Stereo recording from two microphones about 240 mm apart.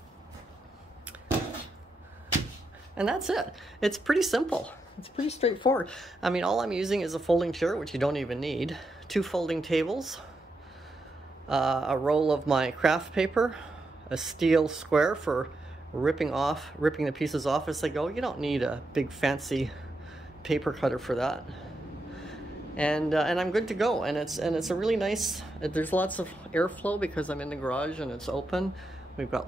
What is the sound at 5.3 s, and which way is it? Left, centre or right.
Speech, left.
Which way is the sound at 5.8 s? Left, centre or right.
Centre.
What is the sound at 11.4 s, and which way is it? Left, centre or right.
Speech, centre.